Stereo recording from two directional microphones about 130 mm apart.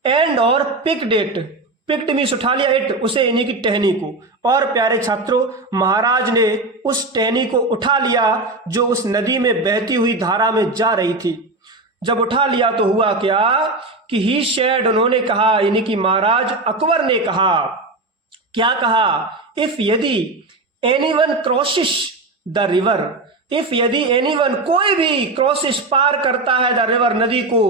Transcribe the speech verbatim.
And और picked it, picked means उठा लिया, इट उसे यानी कि टहनी को। और प्यारे छात्रों, महाराज ने उस टहनी को उठा लिया जो उस नदी में बहती हुई धारा में जा रही थी। जब उठा लिया तो हुआ क्या कि ही शेड, उन्होंने कहा, यानी कि महाराज अकबर ने कहा, क्या कहा, इफ यदि anyone crosses the river, if यदि एनीवन कोई भी क्रॉसिस पार करता है द रिवर, नदी को,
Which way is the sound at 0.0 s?
40° right (ahead or behind).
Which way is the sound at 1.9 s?
45° right (ahead or behind).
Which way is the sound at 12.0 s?
40° right (ahead or behind).